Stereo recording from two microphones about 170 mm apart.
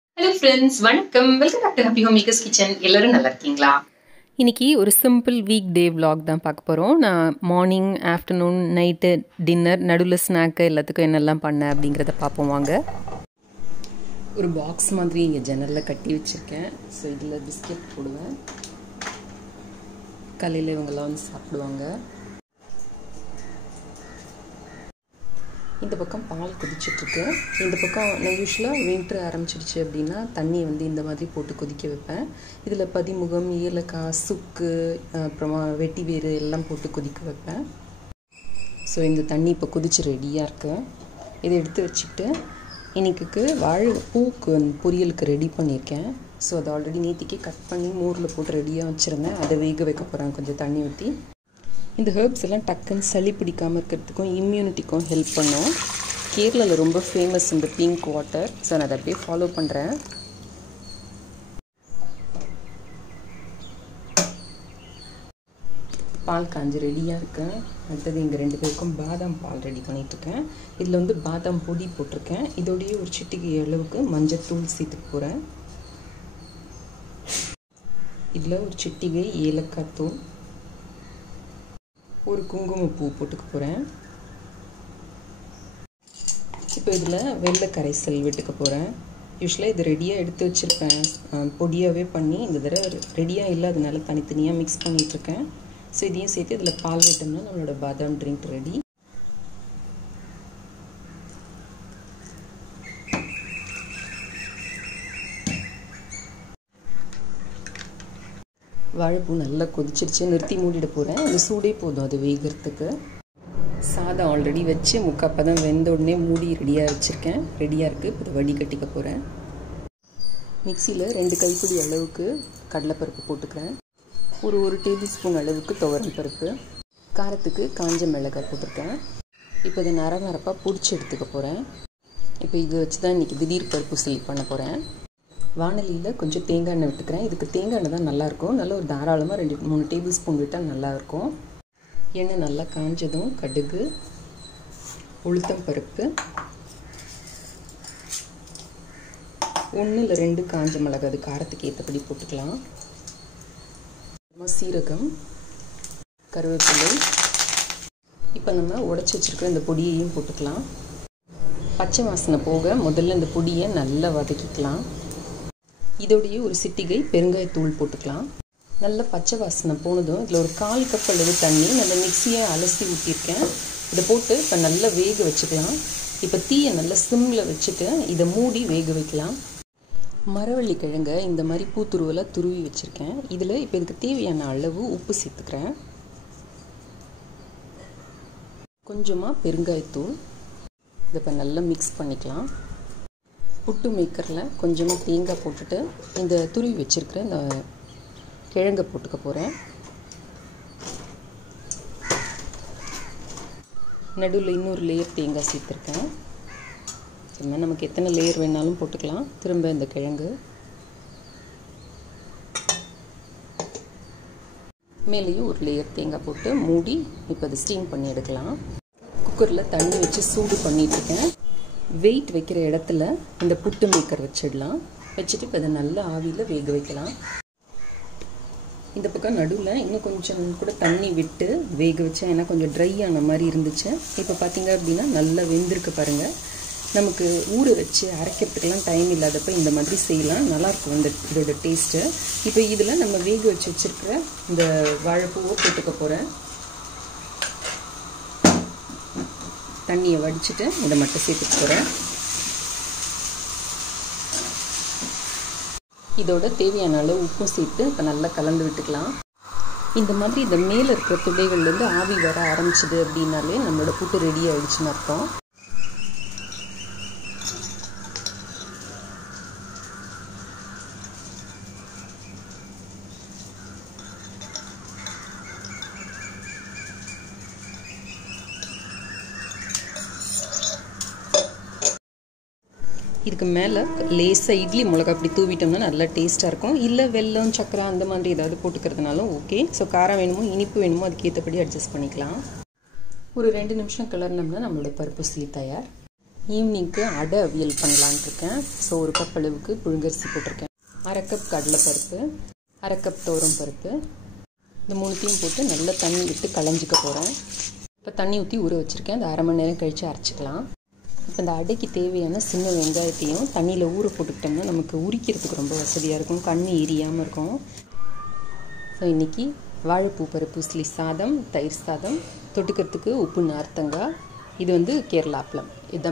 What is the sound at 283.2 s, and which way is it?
Speech, 45° left (ahead or behind).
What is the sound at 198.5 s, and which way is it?
Speech, 30° left (ahead or behind).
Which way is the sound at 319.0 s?
25° left (ahead or behind).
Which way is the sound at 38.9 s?
40° left (ahead or behind).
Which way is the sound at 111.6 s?
30° left (ahead or behind).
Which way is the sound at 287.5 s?
35° left (ahead or behind).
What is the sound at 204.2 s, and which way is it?
Speech, 45° left (ahead or behind).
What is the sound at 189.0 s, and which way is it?
Speech, 25° left (ahead or behind).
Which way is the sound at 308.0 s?
30° left (ahead or behind).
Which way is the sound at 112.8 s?
10° left (ahead or behind).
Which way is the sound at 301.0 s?
30° left (ahead or behind).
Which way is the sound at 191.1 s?
20° left (ahead or behind).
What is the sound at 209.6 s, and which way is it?
A woman's voice, 30° left (ahead or behind).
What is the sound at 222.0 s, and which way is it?
Speech, 40° right (ahead or behind).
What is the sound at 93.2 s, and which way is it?
A woman's voice, 45° left (ahead or behind).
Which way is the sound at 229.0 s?
65° right (ahead or behind).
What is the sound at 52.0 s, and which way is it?
A woman's voice, 40° left (ahead or behind).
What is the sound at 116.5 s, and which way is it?
Speech, 45° right (ahead or behind).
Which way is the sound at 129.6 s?
25° left (ahead or behind).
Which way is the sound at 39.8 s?
20° left (ahead or behind).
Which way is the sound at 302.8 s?
25° left (ahead or behind).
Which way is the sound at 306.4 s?
30° left (ahead or behind).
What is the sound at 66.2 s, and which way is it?
Speech, 15° left (ahead or behind).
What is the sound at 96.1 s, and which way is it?
A woman's voice, 45° left (ahead or behind).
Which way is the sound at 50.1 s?
15° left (ahead or behind).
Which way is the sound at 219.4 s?
30° right (ahead or behind).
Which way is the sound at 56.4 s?
5° right (ahead or behind).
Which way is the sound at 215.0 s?
20° left (ahead or behind).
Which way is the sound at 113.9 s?
50° right (ahead or behind).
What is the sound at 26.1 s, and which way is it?
A woman's voice, 5° left (ahead or behind).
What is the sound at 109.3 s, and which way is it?
Speech, 15° left (ahead or behind).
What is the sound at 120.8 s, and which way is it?
Speech, 20° left (ahead or behind).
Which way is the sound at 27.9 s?
10° left (ahead or behind).